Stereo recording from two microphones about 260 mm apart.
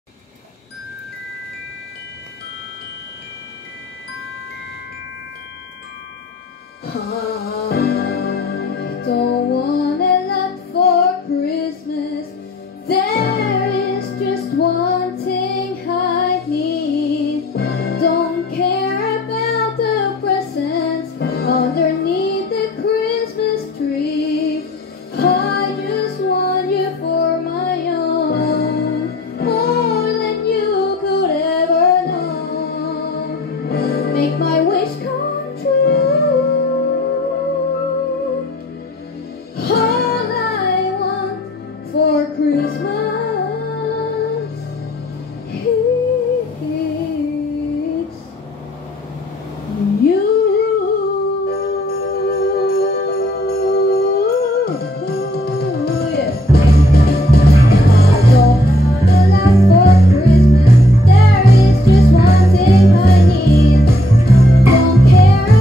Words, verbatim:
I don't want a lot for Christmas. There is just one thing I need. Don't care about the presents underneath the Christmas tree. I just want you for my own, more than you could ever know. Make my wish come true. For Christmas it's you. Yeah. I don't want a lot for Christmas. There is just one thing I need. Don't care.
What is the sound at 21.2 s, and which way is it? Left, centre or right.
Music, left.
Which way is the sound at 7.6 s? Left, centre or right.
Left.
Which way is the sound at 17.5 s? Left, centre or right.
Left.